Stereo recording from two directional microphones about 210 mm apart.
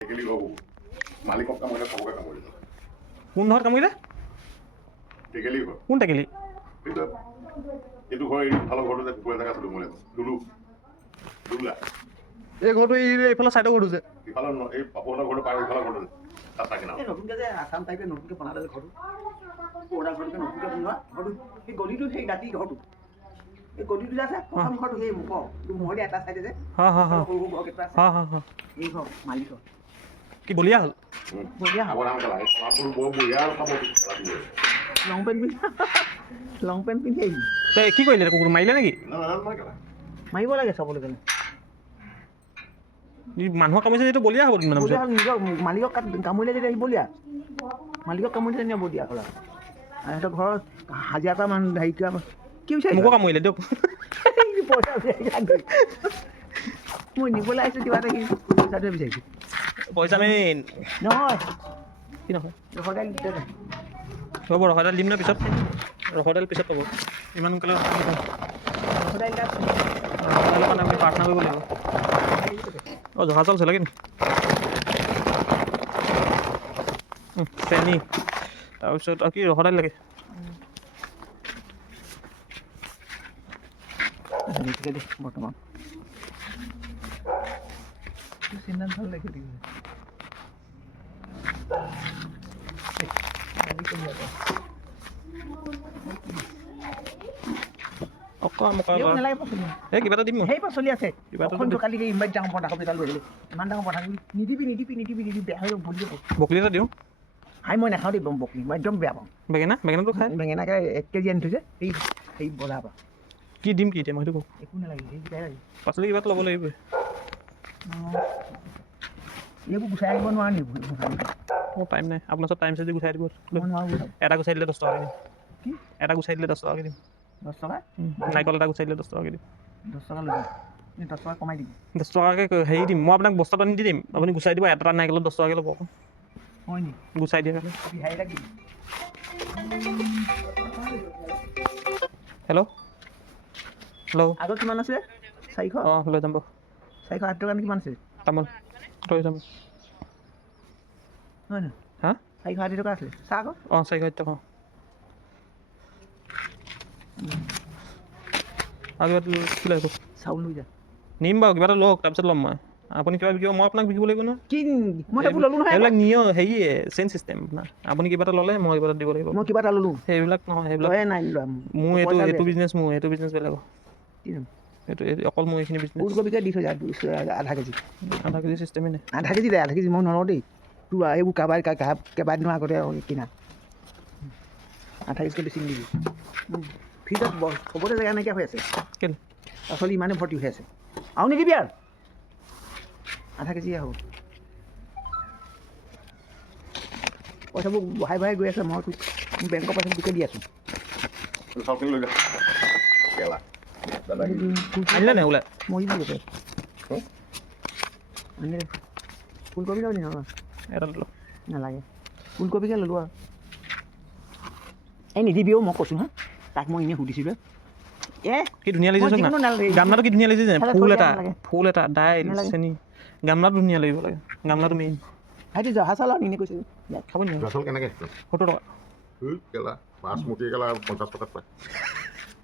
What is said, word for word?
মালিকক কামুৰিলে চবকে কামুৰিলে। কোন ঘৰত কামুৰিলে? টেকেলি ঘৰ। কোন টেকেলি? এইটো ঘৰ এই ভালৰ ঘৰটো যে কুকুৰা জেগা আছিলোঁ মই দুলু দুলা এই ঘৰটো এই এইফালে চাইডৰ ঘৰটো যে ইফালৰ এই পাপনৰ ঘৰটো পাৰ ইফালৰ ঘৰটো ৰাস্তা কিনাৰত এই নতুনকৈ যে আসাম টাইপে নতুনকৈ বনালে যে ঘৰটো পুৰণা ঘৰটোকে নতুনকৈ বনোৱা ঘৰটো সেই গলিটো সেই দাঁতি ঘৰটো এই গলিটো যে আছে প্ৰথম ঘৰটো সেই মুখ মহলি এটা চাইডে যে হা হা হা সৰু ঘৰ কেইটা আছে হা হা হা এই ঘৰ মালিক কি বলিয়া হ'ল বলিয়া আগৰ নাম লাগে আপুনি বৰ বলিয়া খাব লং পেন্ট পিন্ধি লং পেন্ট পিন্ধি আহিছে তে কি কৰিলে কুকুৰ মাৰিলে নেকি? মাৰিব লাগে চাবলৈ গ'লে মানুহক কামুৰিছে যিটো বলিয়া হ'ব মানে নিজৰ মালিকক কামুৰিলে যেতিয়া সি বলিয়া মালিকক কামুৰিলে নিয়ে বলিয়া কৰা সিহঁতৰ ঘৰত হাজিৰা কৰা মানুহ হেৰি কৰা কি হৈছে মোকো কামুৰিলে দিয়ক পইচা মই নিবলৈ আহিছোঁ কিবা এটা সি পইচাটোৱে বিচাৰিছোঁ পইচা মেইন নহয় কি নহয় ৰসদাইল হ'ব ৰসদাইল দিম ন পিছত ৰসদাইল পিছত পাব ইমান সোনকালে ৰসদাইল কাৰণে আমি প্ৰাৰ্থনা কৰিব লাগিব অঁ জহা চাউল চলে কিন্তু চেনি তাৰপিছত আৰু কি ৰসদাইল লাগে বৰ্তমান চিন্তা ভাল লাগে কিবা এটা দিম সেই পাচলি আছে কালি ইমান ডাঙৰ বন্ধাকবি এটা লৈ আহিলে ইমান ডাঙৰ বন্ধাকবি নিদিবি নিদিবি নিদিবি নিদিবি বেয়া হৈ যাব ভুলি যাব বকলি এটা দিওঁ হাই মই নাখাওঁ দেই বকলি মই একদম বেয়া পাওঁ বেঙেনা বেঙেনাটো খাই বেঙেনাকে এক কেজি আনি থৈছে সেই সেই বজাৰ পৰা কি দিম কি এতিয়া মই সেইটো কওঁ একো নালাগে সেইকেইটাই লাগে পাচলি কিবা এটা ল'ব লাগিব এইবোৰ গুচাই আনিব নোৱাৰা নি মোৰ টাইম নাই আপোনাৰ ওচৰত টাইম চাই গুচাই দিব এটা গুচাই দিলে দহ টকা কি এটা গুচাই দিলে দহ টকাকৈ দিম দহ টকা নাৰিকল এটা গুচাই দিলে দহ টকাকৈ দিম দহ টকা লৈ দিম দহ টকা কমাই দিম দহ টকাকৈ হেৰি দিম মই আপোনাক বস্তাটো আনি দি দিম আপুনি গুচাই দিব এটা নাৰিকলত দহ টকাকৈ ল'ব আকৌ হয় নি গুচাই দিয়ে হেল্ল' হেল্ল' আগত কিমান আছে চাৰিশ অঁ লৈ যাম চাৰিশ আঠ টকা কিমান আছে তামোল লৈ যাম হয় নহয় হা চাৰিশ ষাঠি টকা আছিলে চাহ আকৌ অঁ চাৰিশ ষাঠি টকা আৰু কিবা কি লাগিব চাউল লৈ যা নিম বাৰু কিবা এটা লওক তাৰপিছত ল'ম মই আপুনি কিবা বিকিব মই আপোনাক বিকিব লাগিব নহয় কি মই সেইবোৰ ল'লোঁ নহয় সেইবিলাক নিয়ম হেৰিয়ে চেইন চিষ্টেম আপোনাৰ আপুনি কিবা এটা ল'লে মই কিবা এটা দিব লাগিব মই কিবা এটা ল'লোঁ সেইবিলাক নহয় সেইবিলাক নাই মোৰ এইটো এইটো বিজনেছ মোৰ এইটো বিজনেছ বেলেগ এইটো অকল মোৰ এইখিনি বিজনেছ ওলকবিকে দি থৈ যা আধা কেজি আধা কেজি চিষ্টেমেই নাই আধা কেজি দে আধা কেজি মই নলওঁ দেই তোৰ এইবোৰ কাবাৰ কেইবাদিনৰ আগতে কিনা আধা কেজিকৈ বেছি নিদিবি ফ্ৰিজত চবতে জেগা নাইকিয়া হৈ আছে কেলৈ পাচলি ইমানে ভৰ্তি হৈ আছে আৰু নিদিবি আৰু আধা কেজিয়ে হ'ব পইচাবোৰ বঢ়াই বঢ়াই গৈ আছে মই তোক বেংকৰ পইচা তোকে দি আছোঁ আনিলে নাই ওলাই মই গৈছে আনিলে ফুলকবি ল'ব নি নহয় এটা ল'লোঁ নালাগে ফুলকবিকে ল'লোঁ আৰু এই নিদিবিও মই কৈছোঁ হা তাক মই এনেই সুধিছিলোঁ এ কি ধুনীয়া লাগিছে গামলাটো কি ধুনীয়া লাগিছে ফুল এটা ফুল এটা দাইল চেনি গামলাটো ধুনীয়া লাগিব লাগে গামলাটো মেইন ভাইটি জহা চাউল আৰু এনেই কৈছে খাব নি জহা চাউল কেনেকৈ সত্তৰ টকা কেলা পাঁচমুঠি কেলা পঞ্চাছ টকাত পায়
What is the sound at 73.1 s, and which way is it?
Speech, 55° right (ahead or behind).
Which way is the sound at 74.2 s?
5° right (ahead or behind).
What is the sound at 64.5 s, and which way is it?
Speech, 55° right (ahead or behind).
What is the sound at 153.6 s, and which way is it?
A man's voice, 55° right (ahead or behind).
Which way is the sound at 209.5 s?
40° left (ahead or behind).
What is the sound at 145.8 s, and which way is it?
A man's voice, 55° right (ahead or behind).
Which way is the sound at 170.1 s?
55° right (ahead or behind).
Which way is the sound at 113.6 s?
55° right (ahead or behind).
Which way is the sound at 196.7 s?
55° left (ahead or behind).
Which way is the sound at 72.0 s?
5° right (ahead or behind).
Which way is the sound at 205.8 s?
10° left (ahead or behind).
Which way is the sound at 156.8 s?
25° left (ahead or behind).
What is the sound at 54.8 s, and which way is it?
Speech, 10° left (ahead or behind).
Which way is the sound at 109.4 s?
50° right (ahead or behind).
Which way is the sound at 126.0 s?
50° right (ahead or behind).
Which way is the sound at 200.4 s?
50° left (ahead or behind).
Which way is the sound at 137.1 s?
50° right (ahead or behind).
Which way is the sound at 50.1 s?
10° left (ahead or behind).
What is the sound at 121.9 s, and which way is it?
Speech, 50° right (ahead or behind).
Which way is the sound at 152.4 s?
5° left (ahead or behind).